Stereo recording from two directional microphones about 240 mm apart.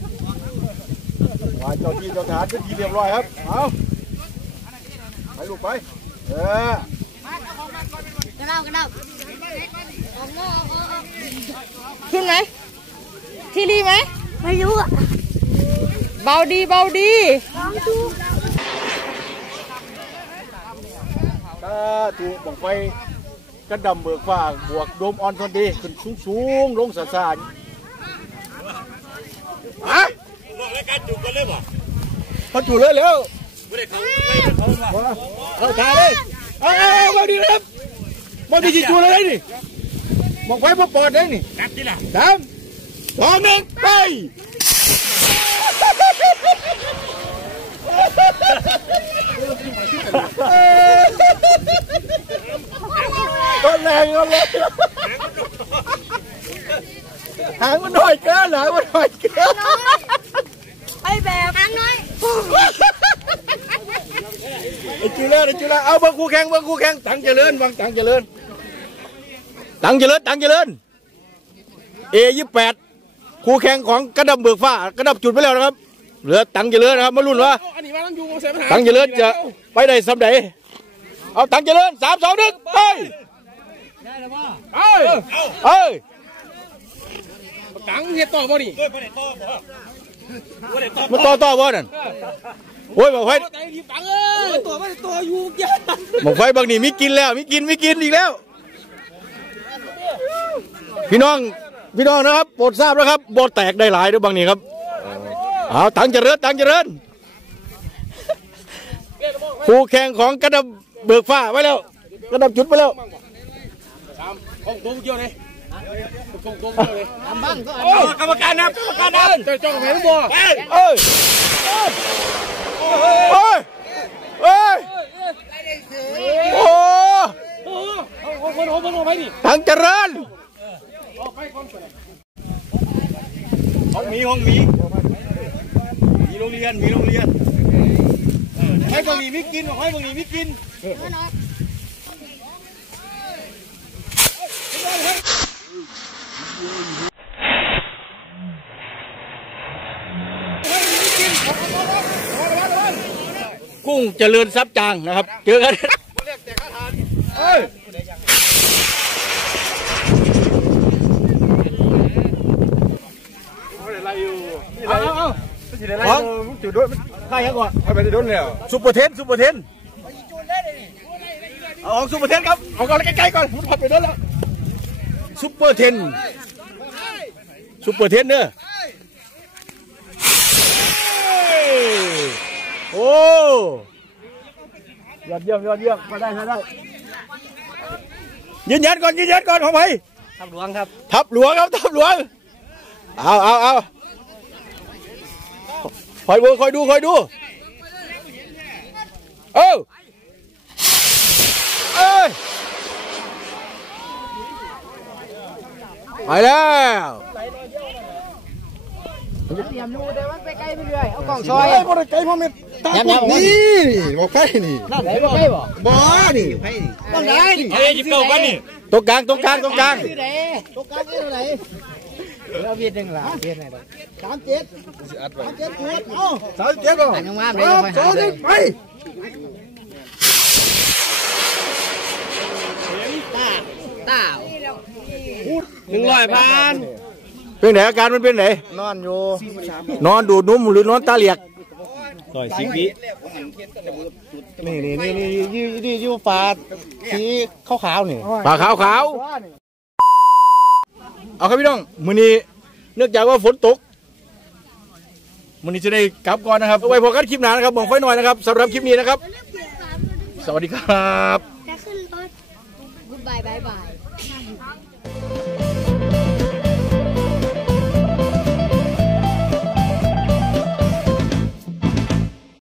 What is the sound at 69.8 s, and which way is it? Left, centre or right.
Speech, centre.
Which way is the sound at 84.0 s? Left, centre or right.
Right.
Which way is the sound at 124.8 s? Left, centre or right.
Centre.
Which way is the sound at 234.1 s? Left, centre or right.
Right.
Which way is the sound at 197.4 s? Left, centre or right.
Left.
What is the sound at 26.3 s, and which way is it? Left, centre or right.
Speech, centre.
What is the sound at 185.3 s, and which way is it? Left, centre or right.
Speech, centre.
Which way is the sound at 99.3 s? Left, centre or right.
Left.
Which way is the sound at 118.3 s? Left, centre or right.
Centre.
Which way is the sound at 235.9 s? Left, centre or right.
Left.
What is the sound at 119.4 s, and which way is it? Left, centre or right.
Speech, right.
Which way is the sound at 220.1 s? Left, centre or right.
Right.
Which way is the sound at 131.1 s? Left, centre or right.
Right.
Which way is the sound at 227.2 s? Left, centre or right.
Right.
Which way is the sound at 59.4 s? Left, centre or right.
Centre.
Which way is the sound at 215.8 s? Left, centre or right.
Right.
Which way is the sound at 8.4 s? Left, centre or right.
Right.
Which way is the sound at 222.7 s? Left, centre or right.
Right.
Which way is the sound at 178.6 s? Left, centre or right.
Left.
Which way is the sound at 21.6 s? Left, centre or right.
Centre.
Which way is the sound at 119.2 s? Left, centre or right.
Right.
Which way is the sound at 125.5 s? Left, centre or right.
Left.